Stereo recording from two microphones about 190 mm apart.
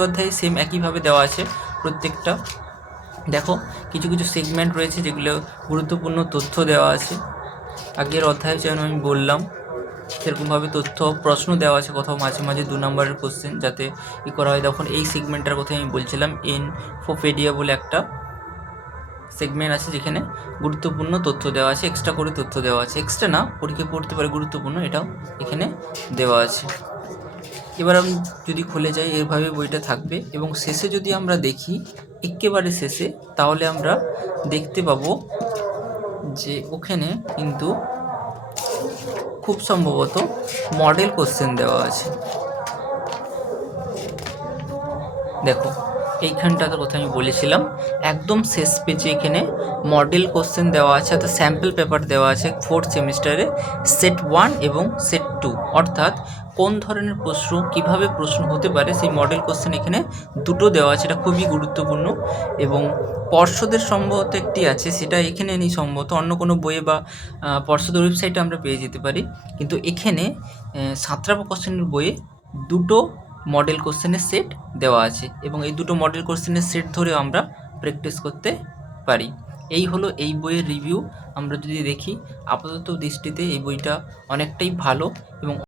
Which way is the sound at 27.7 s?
10° right (ahead or behind).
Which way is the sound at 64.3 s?
5° right (ahead or behind).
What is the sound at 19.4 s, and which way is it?
Speech, 10° right (ahead or behind).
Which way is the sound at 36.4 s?
15° right (ahead or behind).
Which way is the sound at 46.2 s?
10° right (ahead or behind).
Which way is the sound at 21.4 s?
5° right (ahead or behind).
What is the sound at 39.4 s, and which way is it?
Speech, 15° right (ahead or behind).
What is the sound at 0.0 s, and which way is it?
Speech, 10° right (ahead or behind).